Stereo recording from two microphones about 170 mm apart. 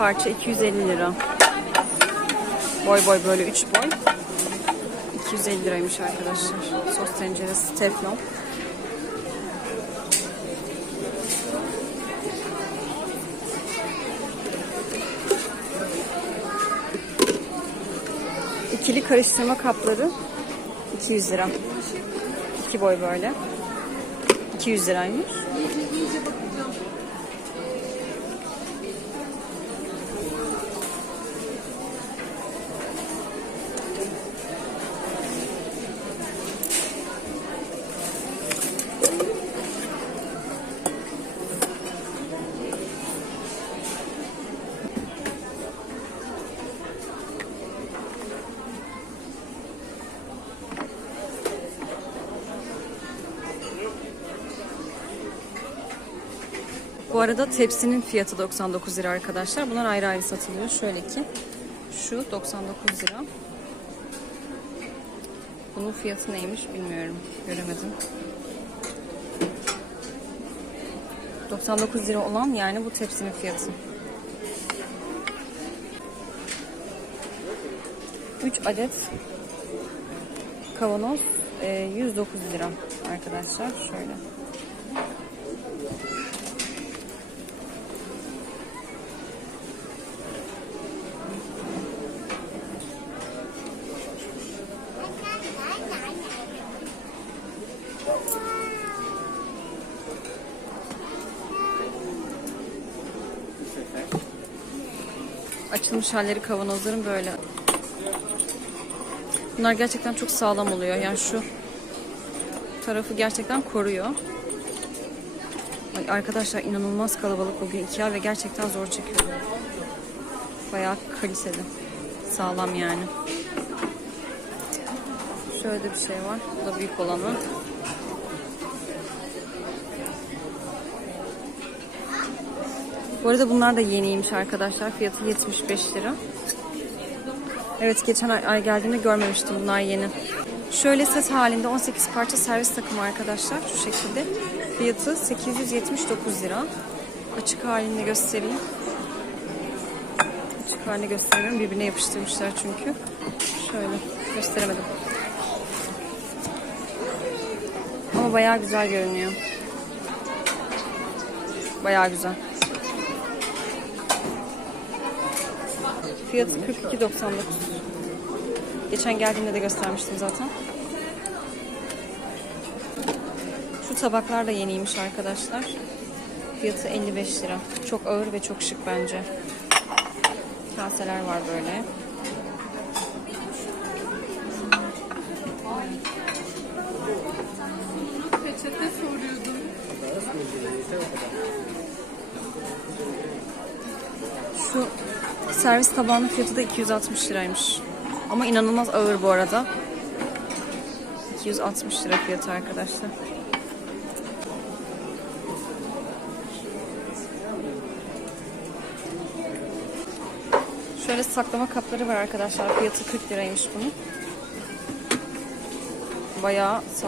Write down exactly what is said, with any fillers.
Parça iki yüz elli lira. Boy boy böyle üç boy. iki yüz elli liraymış arkadaşlar. Sos tenceresi teflon. İkili karıştırma kapları iki yüz lira. İki boy böyle. iki yüz liraymış. Bu arada tepsinin fiyatı doksan dokuz lira arkadaşlar. Bunlar ayrı ayrı satılıyor. Şöyle ki şu doksan dokuz lira. Bunun fiyatı neymiş bilmiyorum. Göremedim. doksan dokuz lira olan yani bu tepsinin fiyatı. üç adet kavanoz yüz dokuz lira arkadaşlar. Şöyle. Açılmış halleri kavanozların böyle. Bunlar gerçekten çok sağlam oluyor. Yani şu tarafı gerçekten koruyor. Ay arkadaşlar inanılmaz kalabalık bugün IKEA ve gerçekten zor çekiyor. Bayağı kaliteli. Sağlam yani. Şöyle bir şey var. Bu da büyük olanı. Bu arada bunlar da yeniymiş arkadaşlar. Fiyatı yetmiş beş lira. Evet geçen ay geldiğimde görmemiştim. Bunlar yeni. Şöyle set halinde on sekiz parça servis takımı arkadaşlar. Şu şekilde. Fiyatı sekiz yüz yetmiş dokuz lira. Açık halinde göstereyim. Açık halinde gösteremiyorum. Birbirine yapıştırmışlar çünkü. Şöyle gösteremedim. Ama bayağı güzel görünüyor. Bayağı güzel. Fiyatı kırk iki doksan dokuz. Geçen geldiğimde de göstermiştim zaten. Şu tabaklar da yeniymiş arkadaşlar. Fiyatı elli beş lira. Çok ağır ve çok şık bence. Kaseler var böyle. Peçete soruyordum. Şu servis tabağının fiyatı da iki yüz altmış liraymış. Ama inanılmaz ağır bu arada. iki yüz altmış lira fiyatı arkadaşlar. Şöyle saklama kapları var arkadaşlar. Fiyatı kırk liraymış bunun. Bayağı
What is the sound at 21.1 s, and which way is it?
A woman's voice, 15° right (ahead or behind).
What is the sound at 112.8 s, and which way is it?
Speech, centre (ahead or behind).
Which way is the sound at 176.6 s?
Centre (ahead or behind).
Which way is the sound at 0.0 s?
10° right (ahead or behind).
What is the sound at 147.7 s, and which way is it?
A woman's voice, centre (ahead or behind).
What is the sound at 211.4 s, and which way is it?
Speech, centre (ahead or behind).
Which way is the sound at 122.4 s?
5° right (ahead or behind).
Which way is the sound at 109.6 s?
Centre (ahead or behind).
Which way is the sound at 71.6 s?
10° right (ahead or behind).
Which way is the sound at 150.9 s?
10° left (ahead or behind).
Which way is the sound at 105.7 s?
10° right (ahead or behind).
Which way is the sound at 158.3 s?
10° right (ahead or behind).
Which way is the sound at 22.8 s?
10° right (ahead or behind).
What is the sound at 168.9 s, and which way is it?
A woman's voice, 5° left (ahead or behind).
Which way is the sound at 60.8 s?
20° right (ahead or behind).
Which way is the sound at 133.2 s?
20° right (ahead or behind).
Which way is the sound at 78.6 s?
10° right (ahead or behind).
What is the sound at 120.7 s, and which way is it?
A woman's voice, 5° right (ahead or behind).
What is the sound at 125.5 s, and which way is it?
Speech, 10° right (ahead or behind).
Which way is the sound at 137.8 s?
15° right (ahead or behind).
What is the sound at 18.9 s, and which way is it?
A woman's voice, 10° right (ahead or behind).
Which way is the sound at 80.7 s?
10° right (ahead or behind).